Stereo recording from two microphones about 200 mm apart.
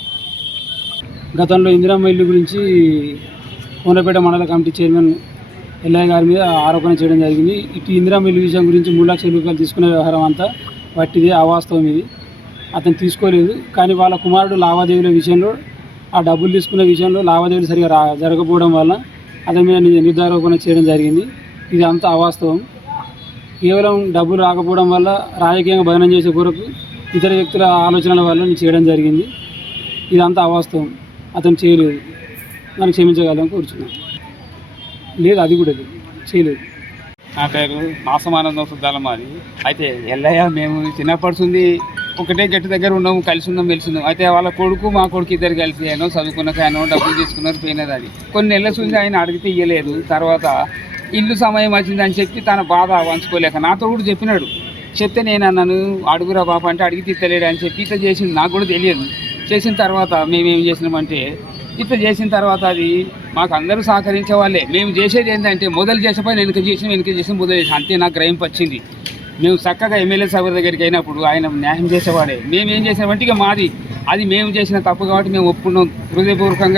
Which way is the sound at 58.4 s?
Centre (ahead or behind).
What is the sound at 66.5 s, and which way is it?
Speech, 25° right (ahead or behind).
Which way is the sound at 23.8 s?
25° right (ahead or behind).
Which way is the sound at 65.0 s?
Centre (ahead or behind).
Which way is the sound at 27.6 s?
25° right (ahead or behind).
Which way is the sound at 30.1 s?
25° right (ahead or behind).